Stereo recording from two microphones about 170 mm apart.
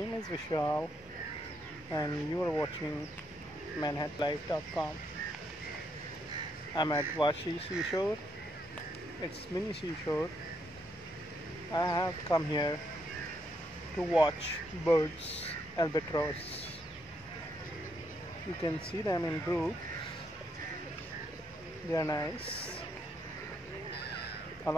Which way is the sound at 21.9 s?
20° left (ahead or behind).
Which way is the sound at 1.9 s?
15° left (ahead or behind).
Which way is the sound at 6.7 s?
25° left (ahead or behind).